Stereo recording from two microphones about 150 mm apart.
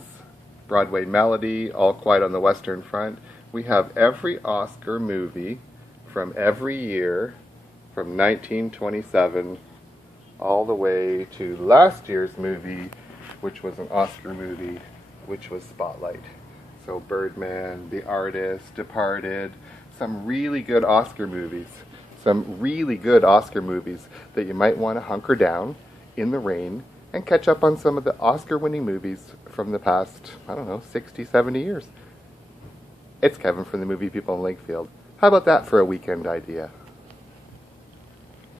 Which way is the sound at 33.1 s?
Centre (ahead or behind).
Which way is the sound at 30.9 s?
5° right (ahead or behind).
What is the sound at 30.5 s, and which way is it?
Speech, 5° left (ahead or behind).